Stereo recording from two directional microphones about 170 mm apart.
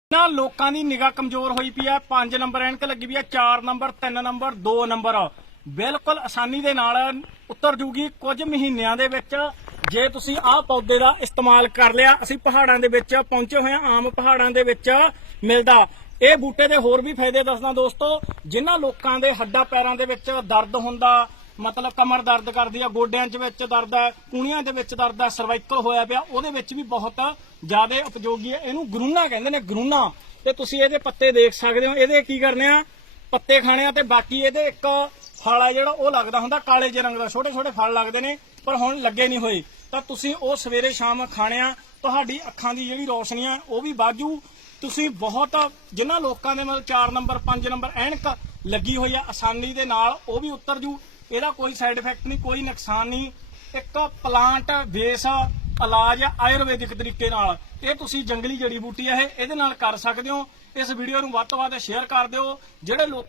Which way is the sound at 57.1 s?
50° right (ahead or behind).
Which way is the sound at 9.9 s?
30° right (ahead or behind).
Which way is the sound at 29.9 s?
30° right (ahead or behind).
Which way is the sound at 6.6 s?
20° right (ahead or behind).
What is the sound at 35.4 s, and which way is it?
A man's voice, 50° right (ahead or behind).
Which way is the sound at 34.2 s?
65° right (ahead or behind).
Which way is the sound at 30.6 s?
50° right (ahead or behind).